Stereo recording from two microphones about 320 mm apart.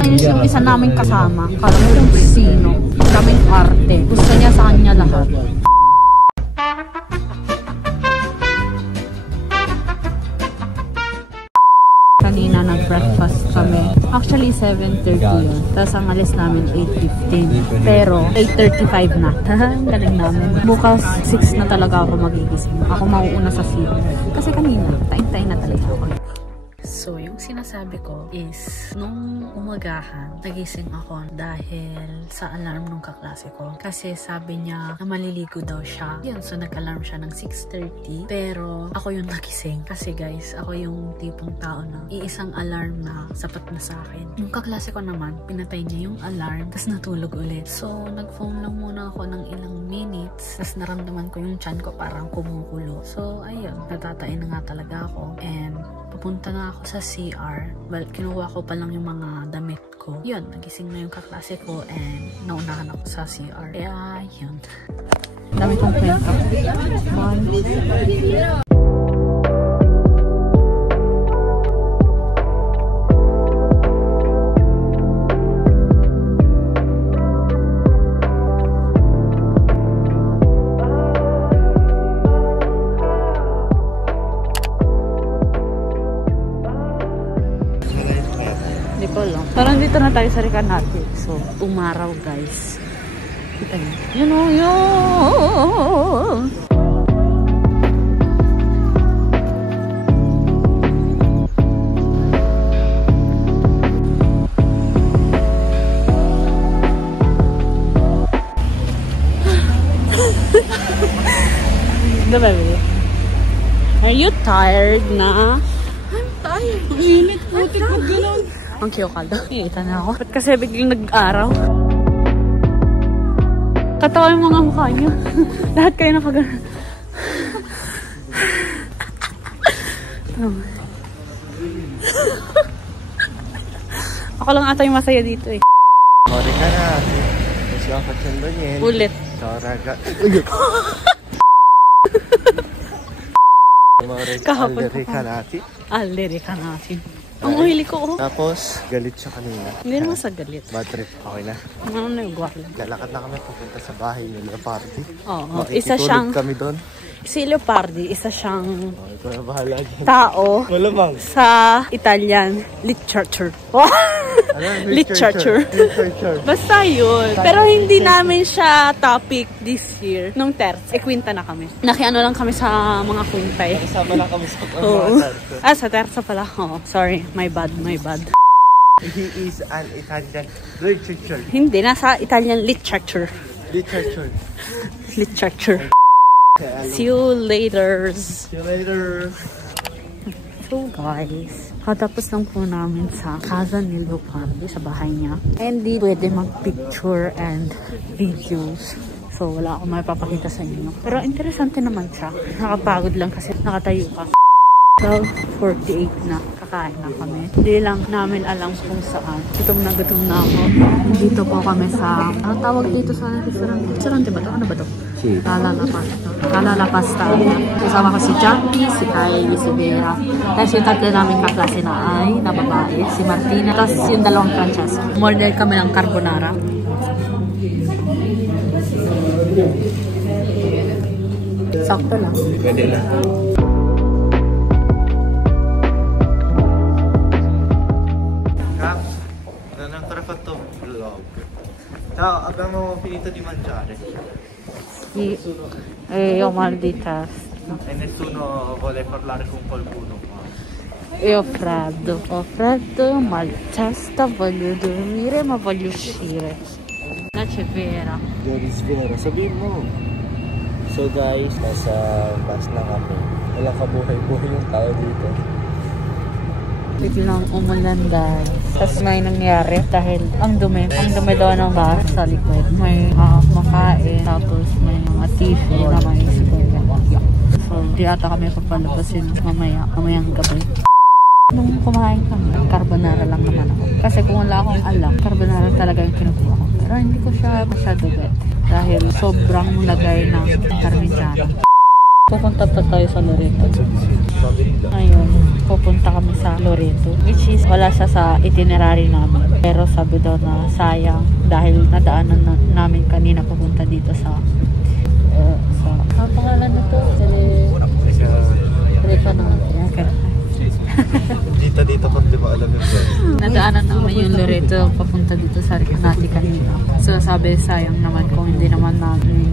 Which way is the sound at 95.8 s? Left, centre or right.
Centre.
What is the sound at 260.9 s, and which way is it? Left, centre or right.
Speech, centre.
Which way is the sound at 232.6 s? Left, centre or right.
Right.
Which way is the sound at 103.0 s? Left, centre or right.
Centre.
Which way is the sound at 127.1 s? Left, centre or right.
Centre.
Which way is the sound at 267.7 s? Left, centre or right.
Centre.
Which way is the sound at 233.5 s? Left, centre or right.
Centre.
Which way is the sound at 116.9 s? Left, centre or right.
Centre.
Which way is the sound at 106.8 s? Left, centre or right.
Centre.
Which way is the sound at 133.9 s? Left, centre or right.
Centre.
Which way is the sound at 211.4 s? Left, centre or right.
Centre.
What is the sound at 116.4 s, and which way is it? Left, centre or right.
Speech, centre.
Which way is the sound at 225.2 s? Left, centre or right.
Centre.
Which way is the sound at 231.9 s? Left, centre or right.
Centre.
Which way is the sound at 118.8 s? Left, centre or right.
Centre.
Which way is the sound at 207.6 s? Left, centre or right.
Centre.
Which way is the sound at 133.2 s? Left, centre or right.
Centre.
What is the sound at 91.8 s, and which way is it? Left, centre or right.
Speech, centre.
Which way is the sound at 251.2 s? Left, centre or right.
Centre.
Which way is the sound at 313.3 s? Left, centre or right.
Centre.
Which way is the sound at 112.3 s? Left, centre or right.
Centre.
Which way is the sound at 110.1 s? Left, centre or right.
Centre.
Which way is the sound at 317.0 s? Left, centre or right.
Centre.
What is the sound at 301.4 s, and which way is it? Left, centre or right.
Speech, centre.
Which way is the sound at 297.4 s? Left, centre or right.
Centre.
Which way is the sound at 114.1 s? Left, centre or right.
Centre.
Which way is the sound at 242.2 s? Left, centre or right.
Centre.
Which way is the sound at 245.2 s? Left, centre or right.
Centre.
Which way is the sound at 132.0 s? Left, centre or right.
Centre.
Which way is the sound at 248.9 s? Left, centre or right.
Centre.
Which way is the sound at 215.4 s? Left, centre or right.
Centre.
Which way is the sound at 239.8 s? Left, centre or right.
Centre.